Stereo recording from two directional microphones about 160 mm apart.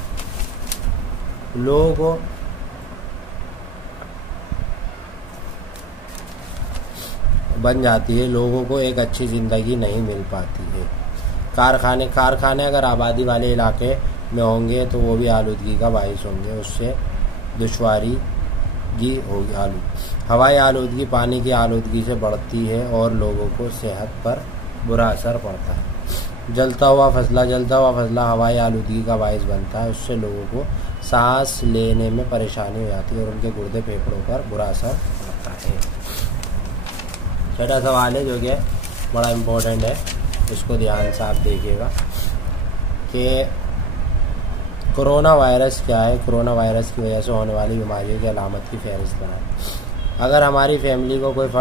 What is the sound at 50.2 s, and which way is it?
Speech, 25° left (ahead or behind).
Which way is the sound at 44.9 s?
25° left (ahead or behind).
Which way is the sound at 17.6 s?
25° left (ahead or behind).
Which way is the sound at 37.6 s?
30° left (ahead or behind).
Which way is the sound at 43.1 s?
25° left (ahead or behind).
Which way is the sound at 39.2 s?
35° left (ahead or behind).